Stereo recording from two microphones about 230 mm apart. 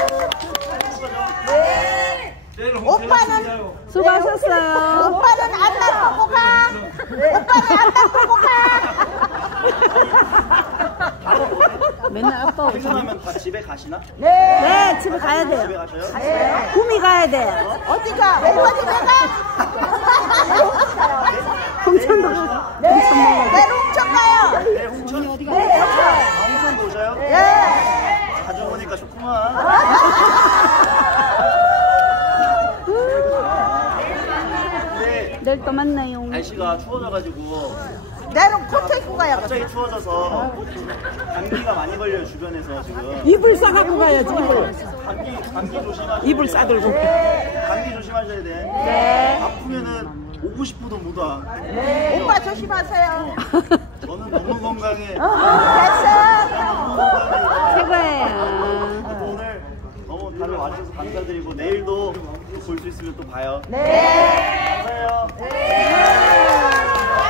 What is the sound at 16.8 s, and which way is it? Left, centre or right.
Speech, centre.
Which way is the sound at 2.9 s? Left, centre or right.
Centre.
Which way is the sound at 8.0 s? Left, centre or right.
Left.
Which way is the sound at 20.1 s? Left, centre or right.
Centre.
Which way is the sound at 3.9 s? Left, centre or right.
Centre.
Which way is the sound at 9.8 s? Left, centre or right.
Left.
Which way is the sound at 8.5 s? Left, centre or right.
Centre.